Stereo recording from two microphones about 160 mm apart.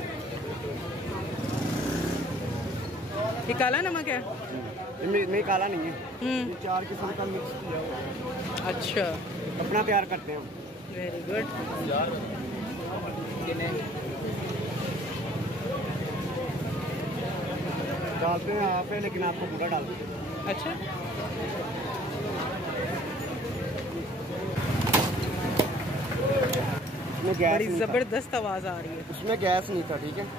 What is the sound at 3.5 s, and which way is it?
Speech, 10° left (ahead or behind).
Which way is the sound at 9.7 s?
60° right (ahead or behind).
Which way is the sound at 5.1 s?
55° right (ahead or behind).